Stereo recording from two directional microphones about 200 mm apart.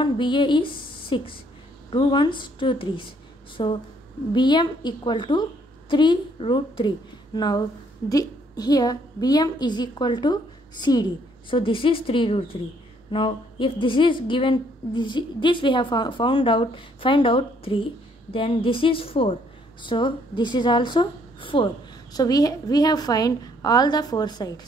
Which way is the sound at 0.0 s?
25° left (ahead or behind).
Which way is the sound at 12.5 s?
25° left (ahead or behind).